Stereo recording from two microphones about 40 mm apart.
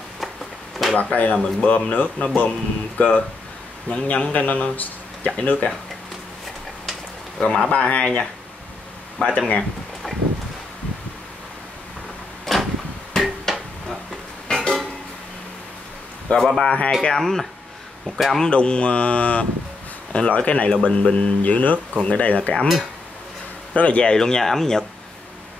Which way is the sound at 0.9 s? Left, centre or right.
Left.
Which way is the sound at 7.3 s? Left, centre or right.
Centre.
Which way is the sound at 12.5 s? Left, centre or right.
Centre.